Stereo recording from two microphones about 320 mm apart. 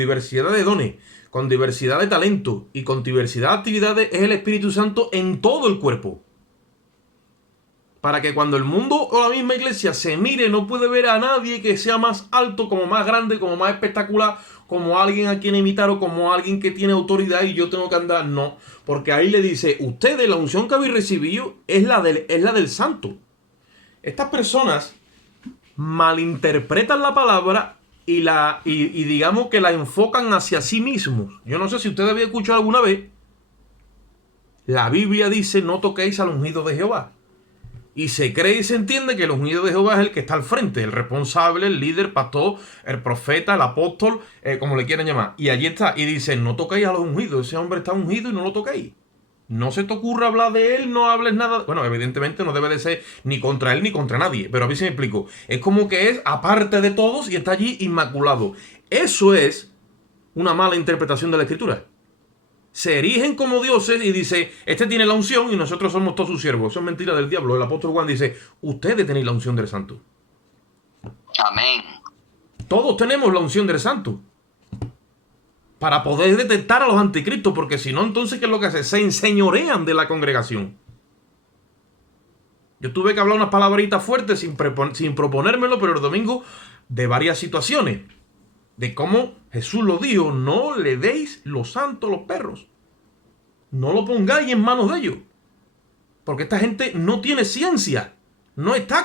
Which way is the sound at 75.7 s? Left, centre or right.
Centre.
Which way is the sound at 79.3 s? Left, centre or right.
Centre.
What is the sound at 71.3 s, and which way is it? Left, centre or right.
Speech, centre.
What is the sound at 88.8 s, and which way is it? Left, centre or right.
Speech, centre.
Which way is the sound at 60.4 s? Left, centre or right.
Centre.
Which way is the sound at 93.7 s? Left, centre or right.
Centre.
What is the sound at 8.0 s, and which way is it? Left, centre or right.
Speech, centre.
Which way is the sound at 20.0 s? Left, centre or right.
Centre.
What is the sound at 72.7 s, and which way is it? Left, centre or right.
A man's voice, centre.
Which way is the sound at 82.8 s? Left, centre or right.
Centre.